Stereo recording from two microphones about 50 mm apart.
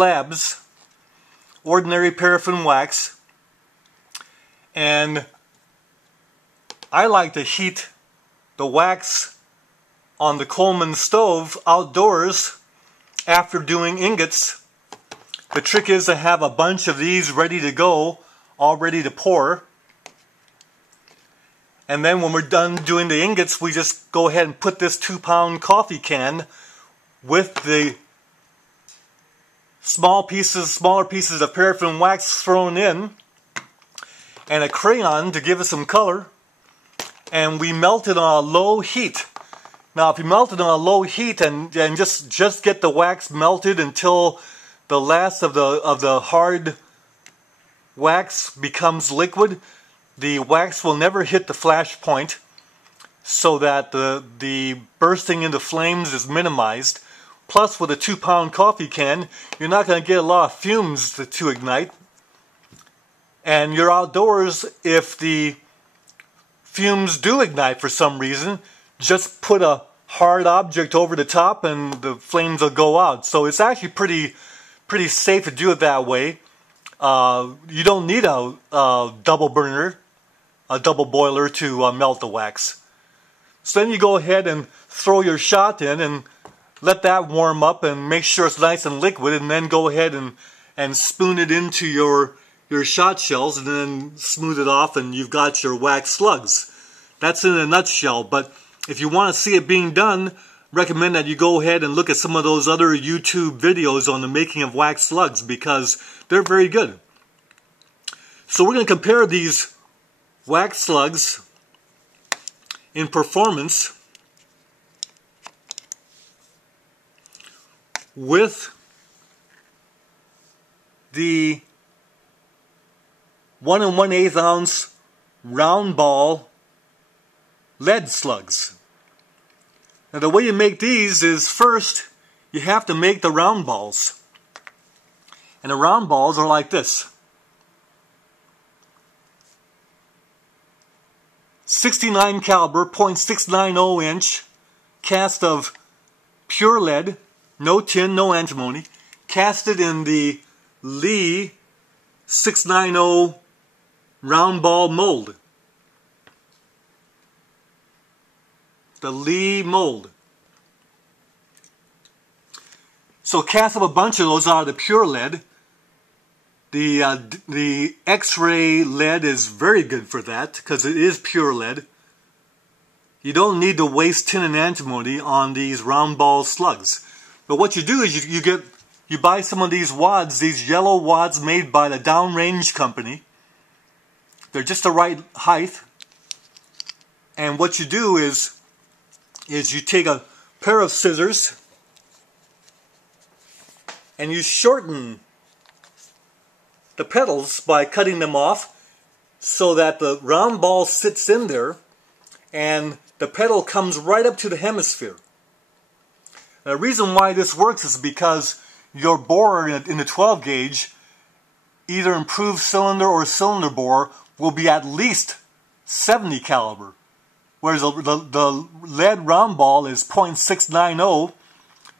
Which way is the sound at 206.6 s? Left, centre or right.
Right.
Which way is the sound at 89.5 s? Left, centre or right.
Centre.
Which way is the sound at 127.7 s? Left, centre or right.
Right.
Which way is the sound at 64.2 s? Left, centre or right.
Right.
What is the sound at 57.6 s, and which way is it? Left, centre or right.
Speech, right.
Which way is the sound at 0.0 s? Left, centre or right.
Right.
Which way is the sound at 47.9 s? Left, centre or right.
Right.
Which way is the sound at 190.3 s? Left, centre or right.
Right.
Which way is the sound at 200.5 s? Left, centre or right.
Right.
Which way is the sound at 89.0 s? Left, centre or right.
Right.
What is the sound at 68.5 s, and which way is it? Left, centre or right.
Speech, centre.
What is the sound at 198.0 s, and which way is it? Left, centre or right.
Speech, right.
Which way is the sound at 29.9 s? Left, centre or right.
Right.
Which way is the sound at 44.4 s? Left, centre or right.
Right.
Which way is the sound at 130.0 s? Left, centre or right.
Right.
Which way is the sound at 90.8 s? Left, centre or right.
Right.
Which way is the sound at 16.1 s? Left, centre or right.
Right.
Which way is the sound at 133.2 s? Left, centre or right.
Right.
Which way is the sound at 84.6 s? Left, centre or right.
Right.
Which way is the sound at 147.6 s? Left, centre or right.
Right.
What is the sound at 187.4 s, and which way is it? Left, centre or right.
Speech, right.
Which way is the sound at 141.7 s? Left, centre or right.
Right.